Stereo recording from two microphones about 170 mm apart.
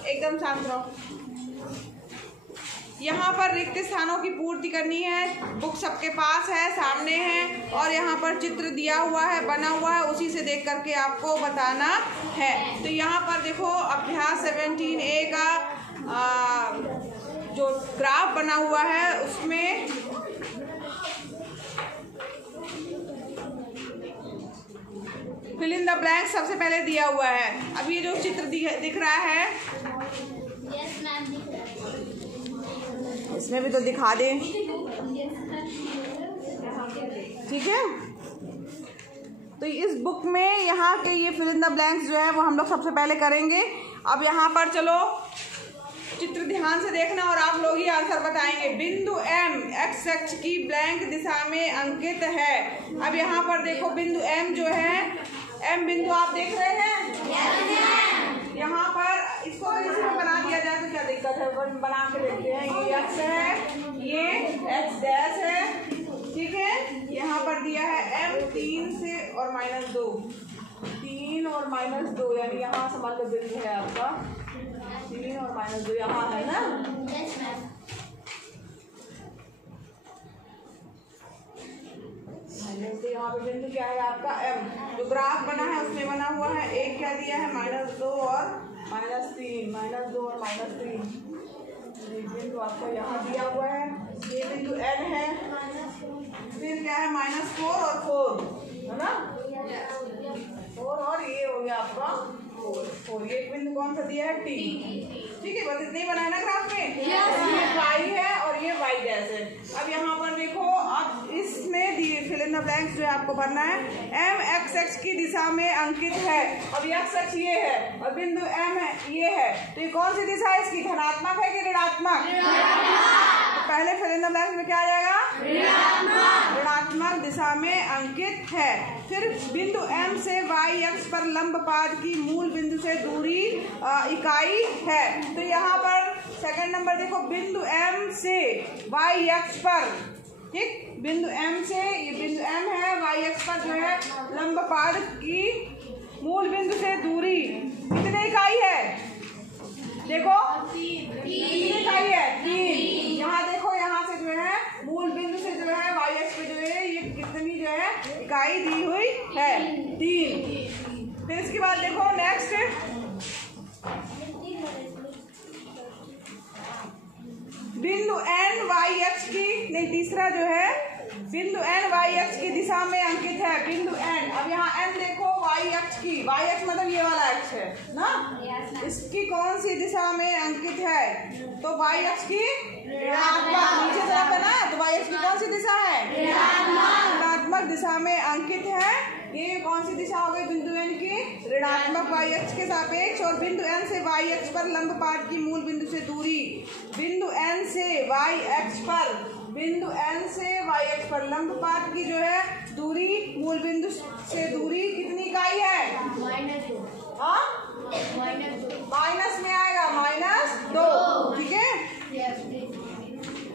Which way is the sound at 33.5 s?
15° right (ahead or behind).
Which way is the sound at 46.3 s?
Centre (ahead or behind).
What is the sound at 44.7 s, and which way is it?
A woman's voice, 5° right (ahead or behind).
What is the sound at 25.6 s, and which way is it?
A woman's voice, centre (ahead or behind).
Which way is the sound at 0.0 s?
5° right (ahead or behind).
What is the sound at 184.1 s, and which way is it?
A woman's voice, 20° left (ahead or behind).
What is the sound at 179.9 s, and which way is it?
A woman's voice, 20° left (ahead or behind).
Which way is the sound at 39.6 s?
20° right (ahead or behind).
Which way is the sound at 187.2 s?
20° left (ahead or behind).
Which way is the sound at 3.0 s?
5° right (ahead or behind).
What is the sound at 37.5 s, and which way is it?
A woman's voice, 20° right (ahead or behind).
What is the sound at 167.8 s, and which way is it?
A woman's voice, 15° right (ahead or behind).